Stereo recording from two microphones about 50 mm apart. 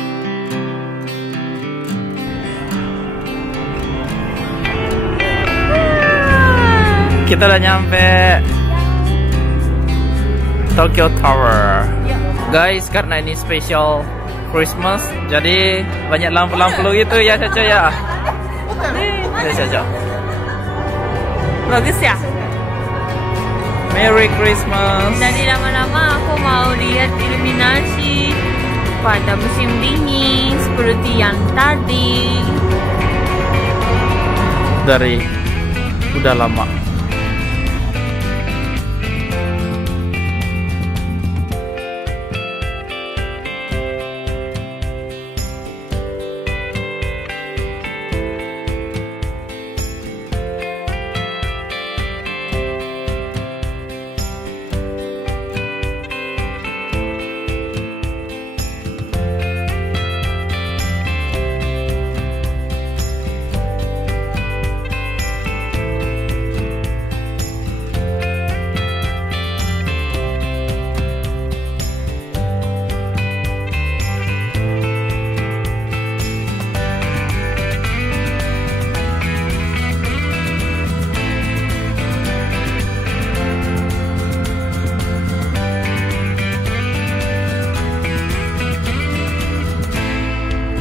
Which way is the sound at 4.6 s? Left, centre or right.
Centre.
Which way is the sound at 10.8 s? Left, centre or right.
Left.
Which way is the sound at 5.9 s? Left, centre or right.
Centre.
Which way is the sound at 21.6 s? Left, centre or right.
Centre.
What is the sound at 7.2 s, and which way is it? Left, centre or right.
Speech, left.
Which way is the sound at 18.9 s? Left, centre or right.
Left.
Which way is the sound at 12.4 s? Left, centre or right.
Centre.